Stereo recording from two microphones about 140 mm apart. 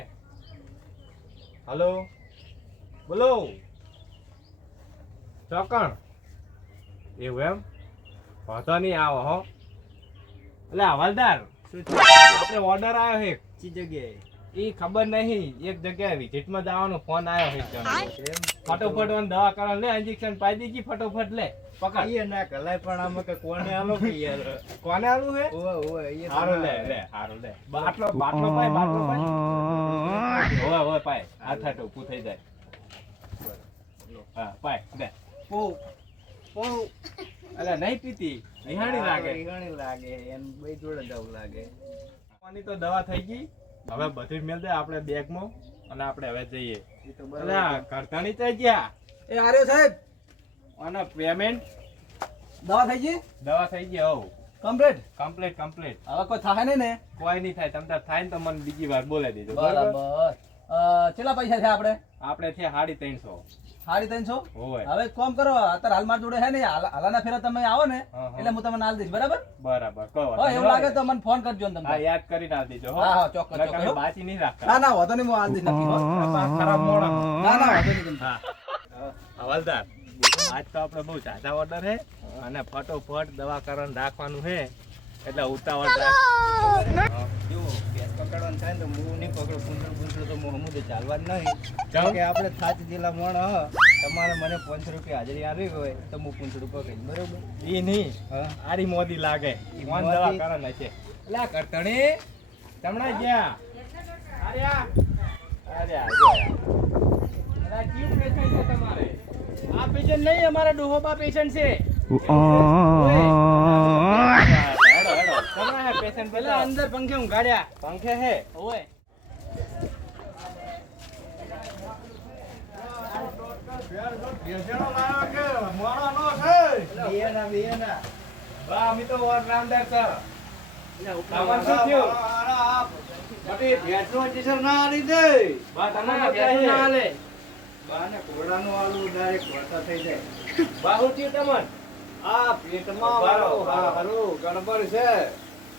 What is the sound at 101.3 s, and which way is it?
Speech, 80° left.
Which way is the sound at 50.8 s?
20° left (ahead or behind).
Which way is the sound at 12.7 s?
35° left (ahead or behind).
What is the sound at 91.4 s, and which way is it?
A child's voice, centre (ahead or behind).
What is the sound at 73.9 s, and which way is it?
A man's voice, 30° left (ahead or behind).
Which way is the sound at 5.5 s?
20° left (ahead or behind).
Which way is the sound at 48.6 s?
35° left (ahead or behind).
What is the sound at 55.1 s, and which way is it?
Speech, 60° left (ahead or behind).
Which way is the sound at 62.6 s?
55° left (ahead or behind).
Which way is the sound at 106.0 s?
Centre (ahead or behind).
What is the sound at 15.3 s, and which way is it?
Speech, 25° left (ahead or behind).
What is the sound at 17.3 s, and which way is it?
Speech, centre (ahead or behind).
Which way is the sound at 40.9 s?
10° left (ahead or behind).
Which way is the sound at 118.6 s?
35° left (ahead or behind).